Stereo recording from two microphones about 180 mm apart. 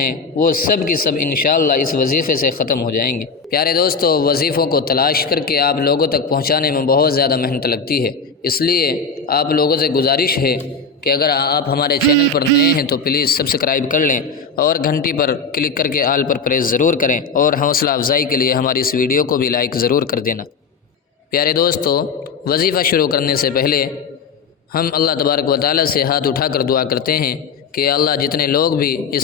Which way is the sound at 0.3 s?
50° left (ahead or behind).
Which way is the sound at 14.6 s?
55° left (ahead or behind).